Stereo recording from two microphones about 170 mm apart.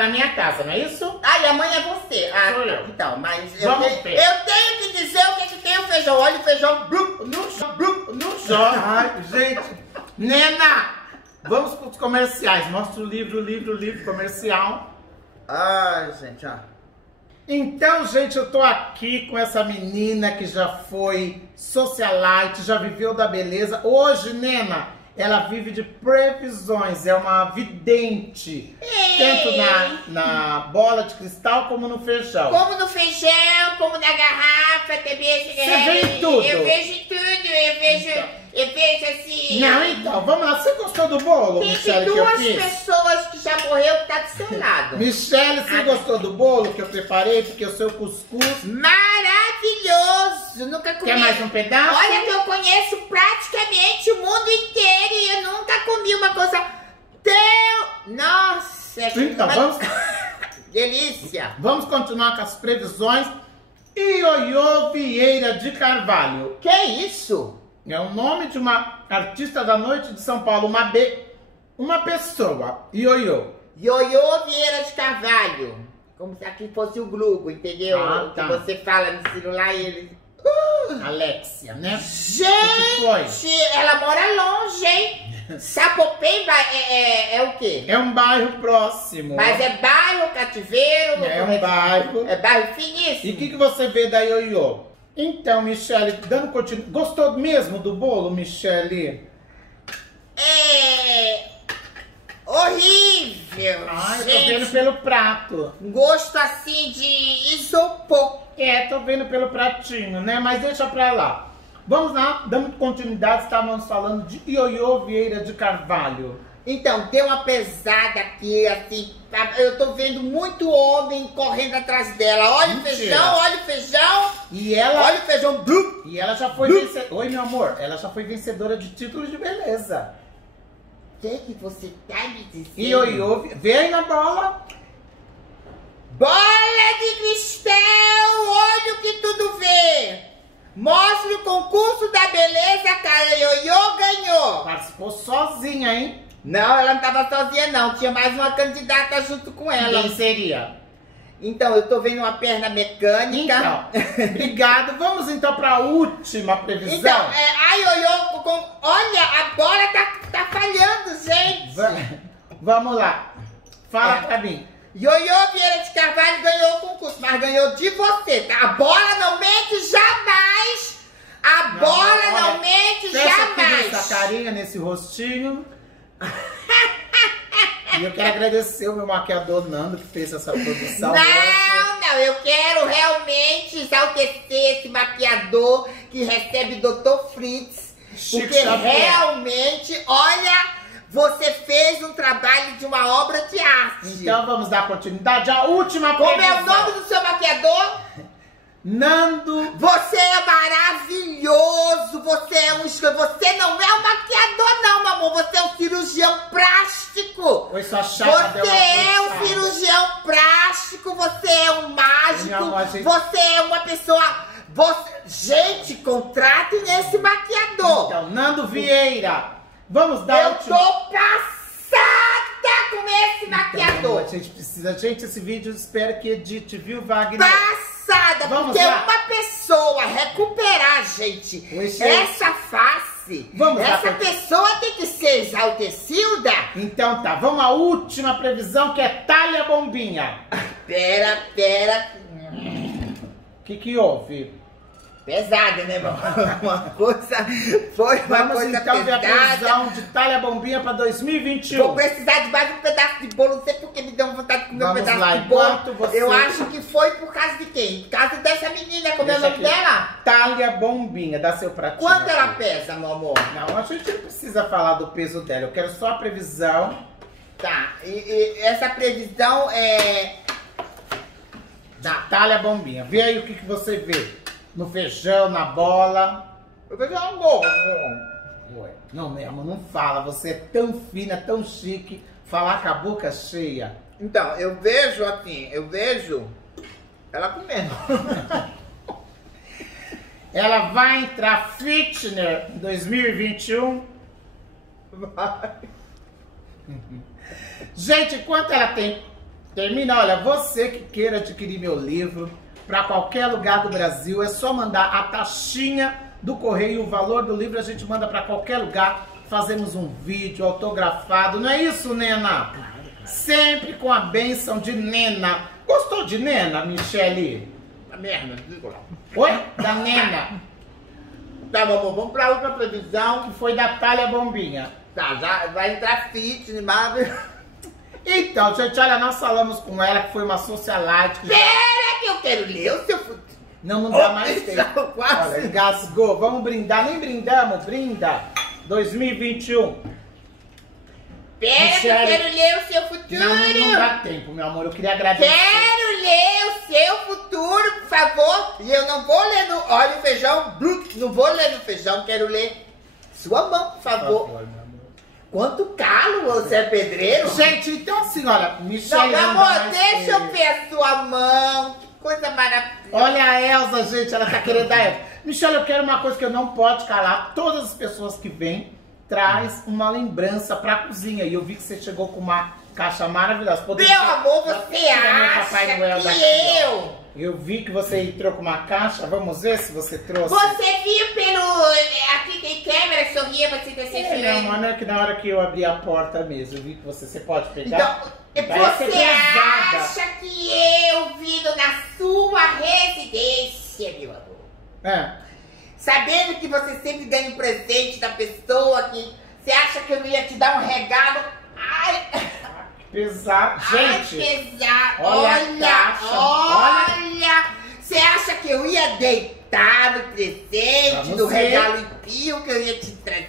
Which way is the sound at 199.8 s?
15° left (ahead or behind).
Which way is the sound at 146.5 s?
10° left (ahead or behind).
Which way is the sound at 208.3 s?
15° left (ahead or behind).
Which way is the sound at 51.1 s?
15° right (ahead or behind).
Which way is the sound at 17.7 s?
20° right (ahead or behind).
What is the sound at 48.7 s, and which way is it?
Child singing, 10° left (ahead or behind).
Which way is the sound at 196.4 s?
10° left (ahead or behind).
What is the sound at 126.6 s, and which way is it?
Speech, 15° right (ahead or behind).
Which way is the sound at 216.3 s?
15° left (ahead or behind).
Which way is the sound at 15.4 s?
15° left (ahead or behind).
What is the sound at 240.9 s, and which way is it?
A woman's voice, 10° left (ahead or behind).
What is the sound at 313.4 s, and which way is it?
Speech, 15° right (ahead or behind).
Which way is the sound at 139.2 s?
15° left (ahead or behind).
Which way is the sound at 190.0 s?
15° left (ahead or behind).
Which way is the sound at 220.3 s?
10° left (ahead or behind).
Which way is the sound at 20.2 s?
20° right (ahead or behind).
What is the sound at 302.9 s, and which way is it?
Speech, 15° right (ahead or behind).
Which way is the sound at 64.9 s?
15° right (ahead or behind).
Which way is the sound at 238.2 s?
15° right (ahead or behind).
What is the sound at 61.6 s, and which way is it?
A man's voice, 15° right (ahead or behind).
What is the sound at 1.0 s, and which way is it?
Speech, 15° right (ahead or behind).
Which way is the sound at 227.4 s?
15° left (ahead or behind).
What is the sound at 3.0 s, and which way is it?
Speech, 15° left (ahead or behind).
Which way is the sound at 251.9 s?
10° left (ahead or behind).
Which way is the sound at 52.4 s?
10° left (ahead or behind).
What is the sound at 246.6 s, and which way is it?
A woman's voice, 10° left (ahead or behind).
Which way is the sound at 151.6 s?
10° left (ahead or behind).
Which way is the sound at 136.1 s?
15° left (ahead or behind).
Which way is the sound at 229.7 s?
15° left (ahead or behind).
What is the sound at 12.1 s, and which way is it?
Speech, 15° right (ahead or behind).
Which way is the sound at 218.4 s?
15° right (ahead or behind).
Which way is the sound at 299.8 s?
15° right (ahead or behind).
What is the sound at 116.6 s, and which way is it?
Speech, 10° left (ahead or behind).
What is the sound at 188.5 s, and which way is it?
Speech, 15° left (ahead or behind).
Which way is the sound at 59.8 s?
15° left (ahead or behind).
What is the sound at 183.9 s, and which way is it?
Speech, 10° left (ahead or behind).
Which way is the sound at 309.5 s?
15° right (ahead or behind).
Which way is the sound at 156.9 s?
10° left (ahead or behind).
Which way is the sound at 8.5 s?
15° right (ahead or behind).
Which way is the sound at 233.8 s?
10° left (ahead or behind).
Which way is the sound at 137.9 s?
15° left (ahead or behind).